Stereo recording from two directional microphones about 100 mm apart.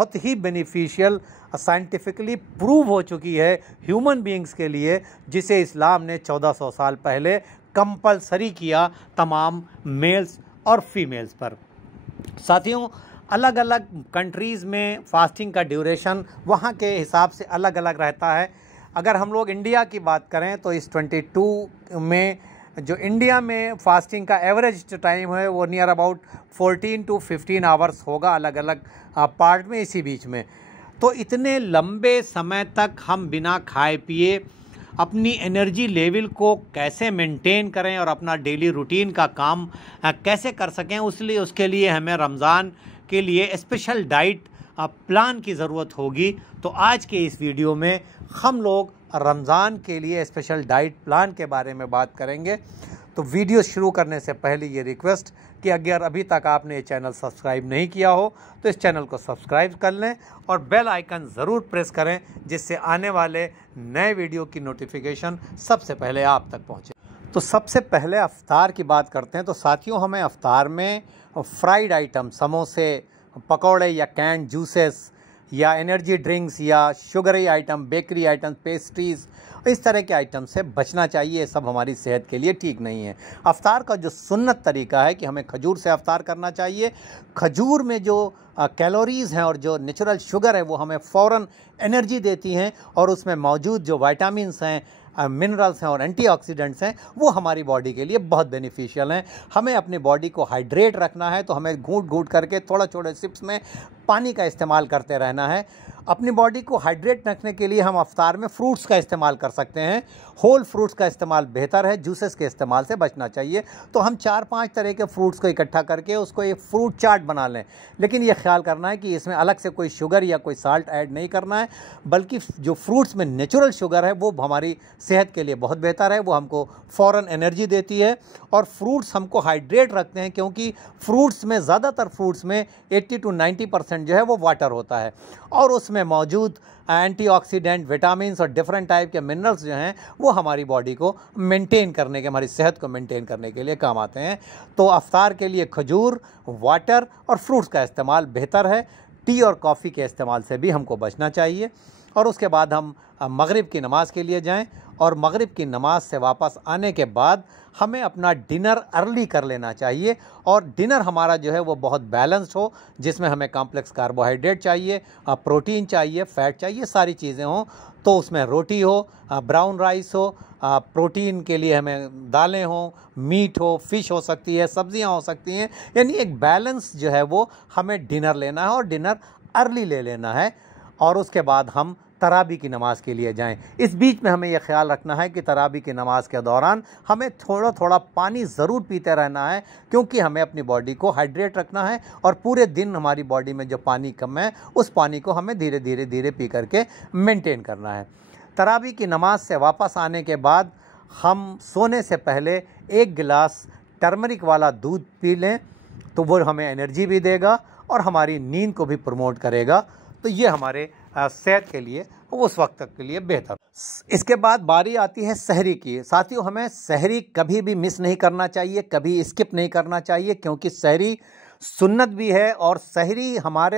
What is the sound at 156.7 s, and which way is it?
Speech, 75° right (ahead or behind).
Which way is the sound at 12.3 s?
50° left (ahead or behind).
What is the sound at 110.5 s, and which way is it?
Speech, 45° right (ahead or behind).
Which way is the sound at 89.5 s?
45° right (ahead or behind).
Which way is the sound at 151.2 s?
70° right (ahead or behind).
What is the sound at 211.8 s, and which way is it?
Speech, 35° right (ahead or behind).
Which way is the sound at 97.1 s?
40° right (ahead or behind).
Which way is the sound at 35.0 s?
10° right (ahead or behind).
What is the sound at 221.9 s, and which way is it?
Speech, 25° right (ahead or behind).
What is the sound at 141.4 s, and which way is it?
Speech, 65° right (ahead or behind).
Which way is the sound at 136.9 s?
70° right (ahead or behind).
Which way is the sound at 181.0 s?
40° right (ahead or behind).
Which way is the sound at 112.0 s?
35° right (ahead or behind).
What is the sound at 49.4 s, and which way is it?
Speech, 45° right (ahead or behind).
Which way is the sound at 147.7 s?
55° right (ahead or behind).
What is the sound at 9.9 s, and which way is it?
A man's voice, 25° left (ahead or behind).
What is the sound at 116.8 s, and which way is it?
Speech, 35° right (ahead or behind).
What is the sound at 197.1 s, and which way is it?
Speech, 25° right (ahead or behind).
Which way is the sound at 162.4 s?
45° right (ahead or behind).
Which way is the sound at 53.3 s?
35° right (ahead or behind).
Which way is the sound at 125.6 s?
45° right (ahead or behind).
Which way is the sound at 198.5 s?
35° right (ahead or behind).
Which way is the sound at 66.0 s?
40° right (ahead or behind).